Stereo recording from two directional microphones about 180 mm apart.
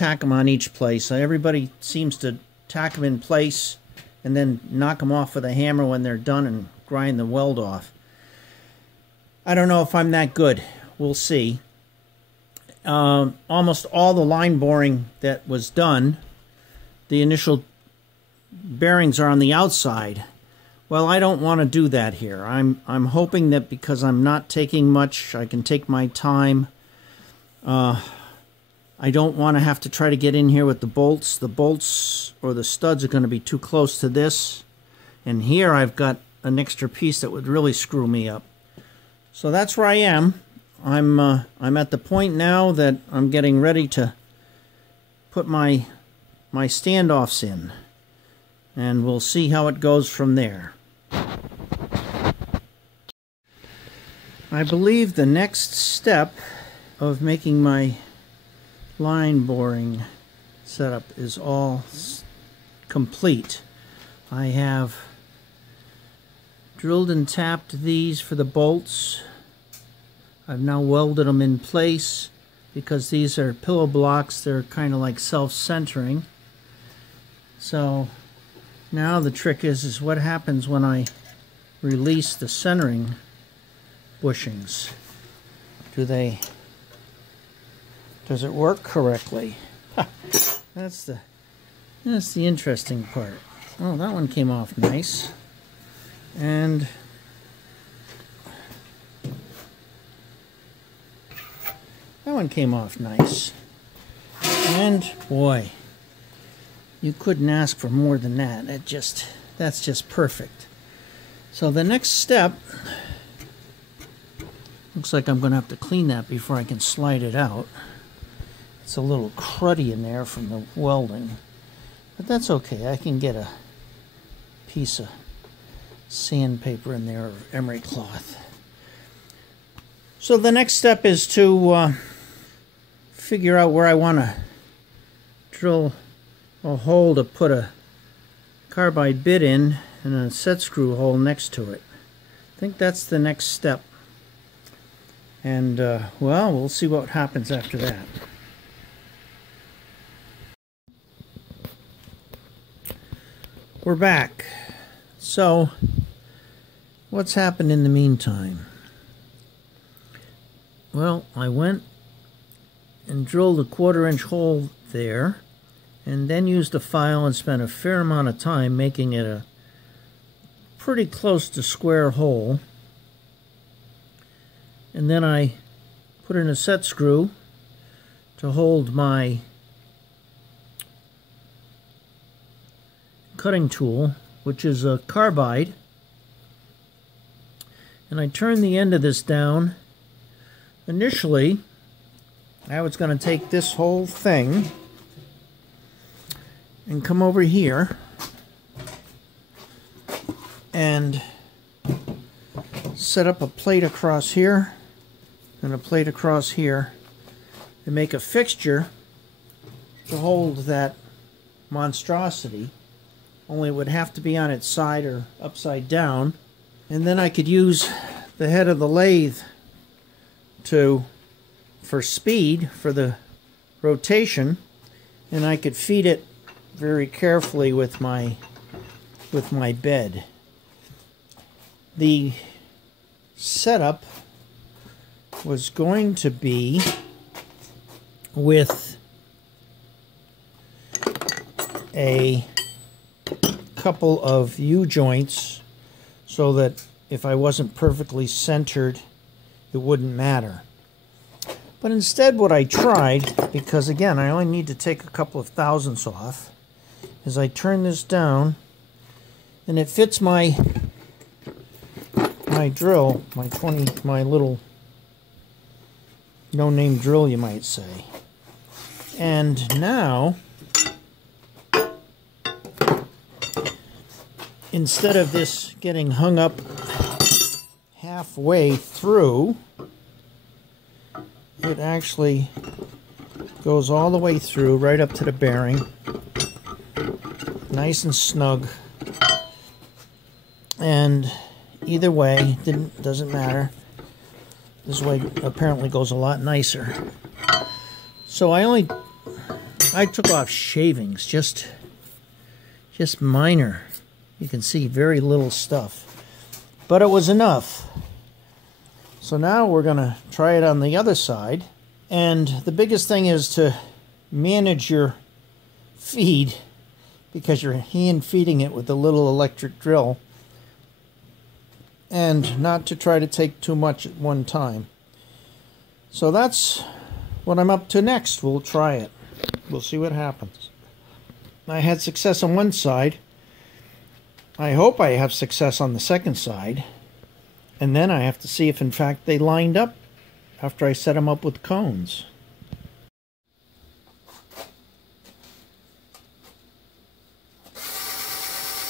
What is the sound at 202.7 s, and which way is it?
Speech, 10° left (ahead or behind).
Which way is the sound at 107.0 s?
25° left (ahead or behind).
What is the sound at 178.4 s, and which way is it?
Speech, 10° left (ahead or behind).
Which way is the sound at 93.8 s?
25° left (ahead or behind).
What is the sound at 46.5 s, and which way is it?
Speech, 20° left (ahead or behind).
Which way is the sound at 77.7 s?
25° left (ahead or behind).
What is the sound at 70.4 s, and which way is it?
Speech, 10° left (ahead or behind).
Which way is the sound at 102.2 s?
15° left (ahead or behind).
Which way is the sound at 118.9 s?
20° left (ahead or behind).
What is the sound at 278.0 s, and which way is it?
Speech, 25° left (ahead or behind).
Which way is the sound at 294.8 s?
25° left (ahead or behind).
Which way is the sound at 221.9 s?
5° left (ahead or behind).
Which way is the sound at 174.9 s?
5° left (ahead or behind).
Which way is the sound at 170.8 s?
5° left (ahead or behind).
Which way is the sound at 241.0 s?
15° left (ahead or behind).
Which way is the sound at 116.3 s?
25° left (ahead or behind).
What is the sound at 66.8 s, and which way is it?
Speech, 10° left (ahead or behind).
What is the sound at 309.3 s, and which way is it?
Speech, 25° left (ahead or behind).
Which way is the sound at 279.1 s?
20° left (ahead or behind).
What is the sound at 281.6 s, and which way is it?
Speech, 20° left (ahead or behind).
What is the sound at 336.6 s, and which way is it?
Speech, 10° left (ahead or behind).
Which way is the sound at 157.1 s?
15° left (ahead or behind).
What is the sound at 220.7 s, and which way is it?
Speech, 15° left (ahead or behind).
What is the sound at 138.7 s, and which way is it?
Speech, 10° left (ahead or behind).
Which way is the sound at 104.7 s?
30° left (ahead or behind).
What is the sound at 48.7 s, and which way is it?
Speech, 20° left (ahead or behind).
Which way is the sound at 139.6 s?
15° left (ahead or behind).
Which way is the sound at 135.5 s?
10° left (ahead or behind).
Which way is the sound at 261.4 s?
10° left (ahead or behind).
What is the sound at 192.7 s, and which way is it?
Speech, 5° left (ahead or behind).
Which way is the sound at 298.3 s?
25° left (ahead or behind).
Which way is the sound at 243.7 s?
20° left (ahead or behind).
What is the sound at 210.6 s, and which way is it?
Speech, 20° left (ahead or behind).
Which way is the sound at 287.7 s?
20° left (ahead or behind).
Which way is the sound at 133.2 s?
20° left (ahead or behind).